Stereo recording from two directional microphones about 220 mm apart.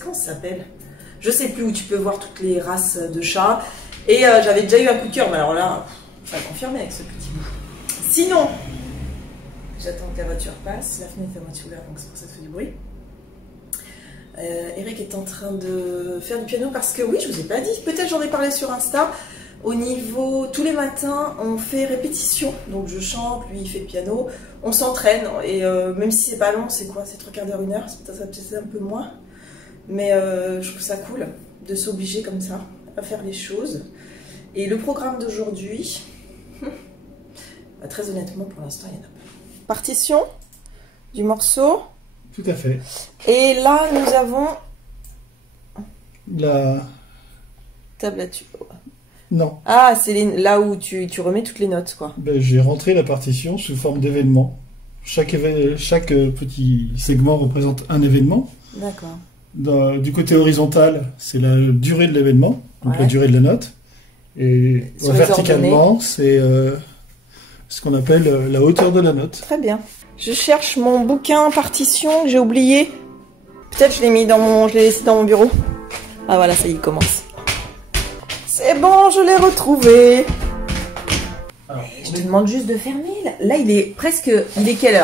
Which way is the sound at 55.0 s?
45° left (ahead or behind).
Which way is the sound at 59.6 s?
50° left (ahead or behind).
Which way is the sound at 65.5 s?
55° left (ahead or behind).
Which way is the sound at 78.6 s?
5° right (ahead or behind).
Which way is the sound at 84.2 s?
Centre (ahead or behind).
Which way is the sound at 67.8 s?
50° left (ahead or behind).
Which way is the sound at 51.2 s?
5° left (ahead or behind).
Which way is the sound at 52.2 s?
45° left (ahead or behind).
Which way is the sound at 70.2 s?
5° right (ahead or behind).